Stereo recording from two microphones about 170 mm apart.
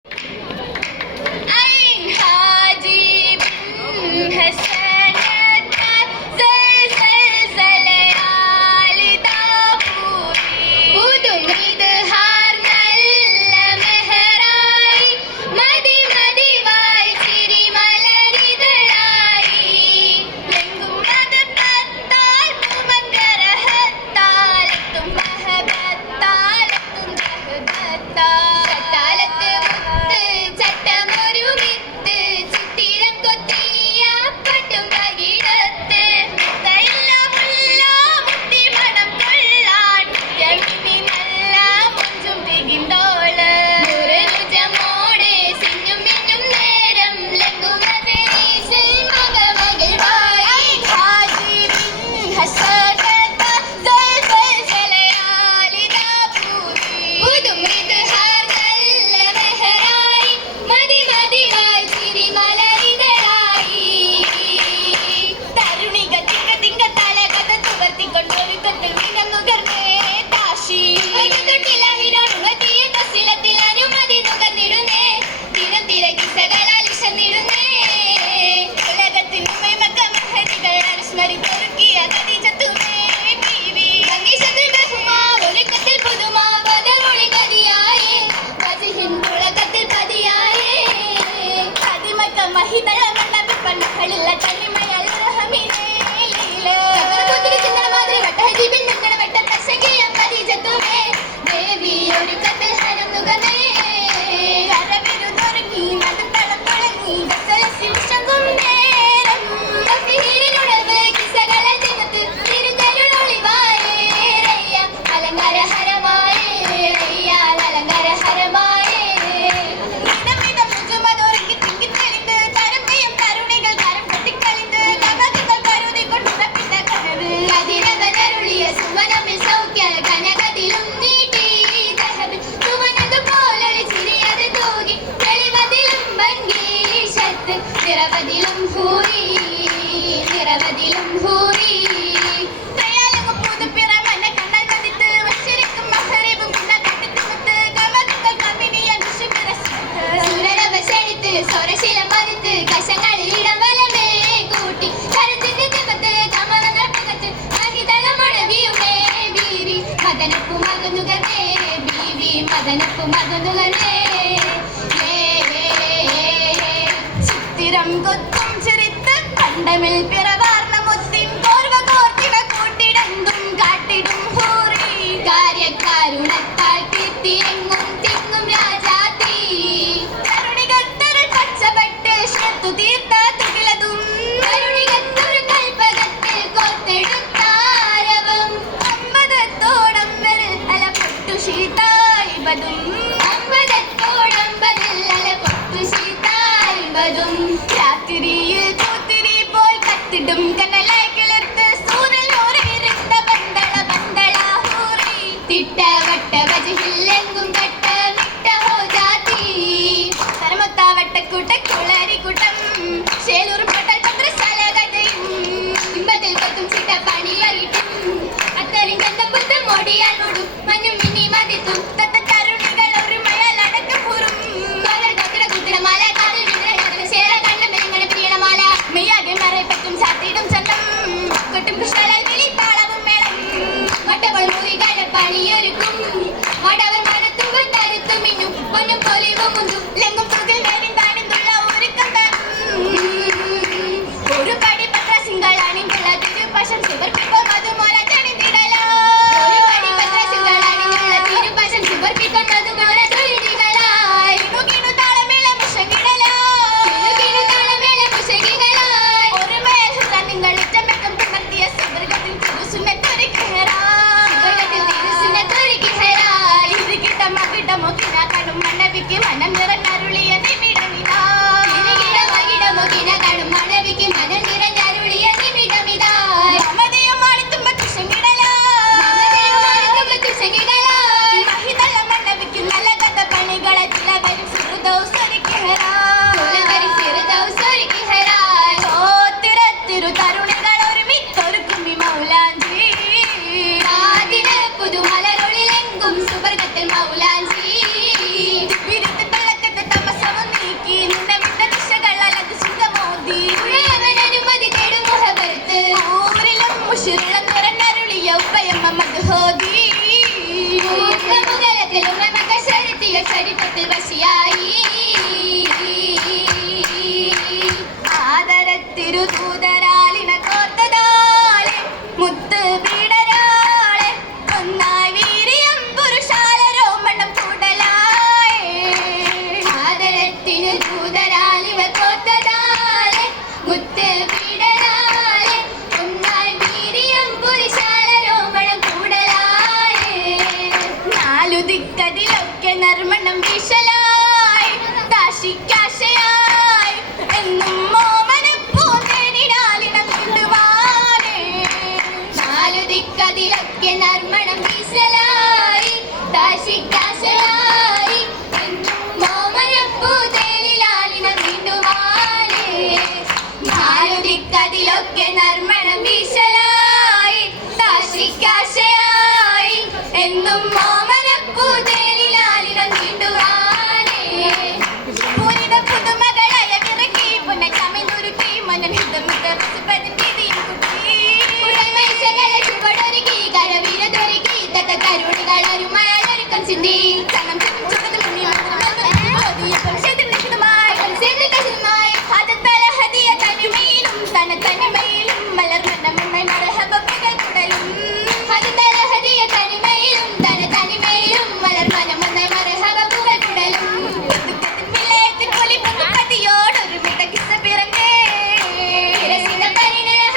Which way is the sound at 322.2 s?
30° right (ahead or behind).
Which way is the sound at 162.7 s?
30° right (ahead or behind).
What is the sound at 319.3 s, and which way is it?
Child singing, 30° right (ahead or behind).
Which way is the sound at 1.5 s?
90° right.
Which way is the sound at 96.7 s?
30° right (ahead or behind).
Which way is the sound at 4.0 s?
90° right.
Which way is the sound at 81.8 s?
40° right (ahead or behind).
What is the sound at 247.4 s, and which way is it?
Child singing, 25° right (ahead or behind).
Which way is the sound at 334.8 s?
30° right (ahead or behind).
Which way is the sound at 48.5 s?
20° right (ahead or behind).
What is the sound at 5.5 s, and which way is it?
Child singing, 90° right.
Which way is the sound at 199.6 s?
30° right (ahead or behind).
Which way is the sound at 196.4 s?
30° right (ahead or behind).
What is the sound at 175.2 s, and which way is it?
Child singing, 30° right (ahead or behind).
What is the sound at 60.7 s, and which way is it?
Child singing, 40° right (ahead or behind).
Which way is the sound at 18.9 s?
90° right.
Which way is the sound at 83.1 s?
40° right (ahead or behind).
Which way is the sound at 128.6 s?
30° right (ahead or behind).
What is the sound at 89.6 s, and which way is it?
Music, 40° right (ahead or behind).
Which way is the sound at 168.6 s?
30° right (ahead or behind).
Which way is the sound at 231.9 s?
25° right (ahead or behind).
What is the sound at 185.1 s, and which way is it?
Clapping, 30° right (ahead or behind).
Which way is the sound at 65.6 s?
35° right (ahead or behind).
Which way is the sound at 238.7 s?
25° right (ahead or behind).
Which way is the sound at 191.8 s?
30° right (ahead or behind).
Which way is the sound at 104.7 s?
30° right (ahead or behind).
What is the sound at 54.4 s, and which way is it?
Child singing, 35° right (ahead or behind).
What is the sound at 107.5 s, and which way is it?
Singing, 25° right (ahead or behind).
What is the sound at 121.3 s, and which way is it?
Music, 25° right (ahead or behind).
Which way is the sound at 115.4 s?
30° right (ahead or behind).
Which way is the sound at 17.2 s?
90° right.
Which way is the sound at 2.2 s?
90° right.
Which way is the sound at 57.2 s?
50° right (ahead or behind).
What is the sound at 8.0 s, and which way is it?
Music, 90° right.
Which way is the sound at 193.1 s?
30° right (ahead or behind).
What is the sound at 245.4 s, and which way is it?
Children playing, 30° right (ahead or behind).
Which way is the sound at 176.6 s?
30° right (ahead or behind).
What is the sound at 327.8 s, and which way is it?
Child singing, 25° right (ahead or behind).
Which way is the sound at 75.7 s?
40° right (ahead or behind).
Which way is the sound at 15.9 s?
90° right.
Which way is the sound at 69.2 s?
35° right (ahead or behind).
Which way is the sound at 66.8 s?
35° right (ahead or behind).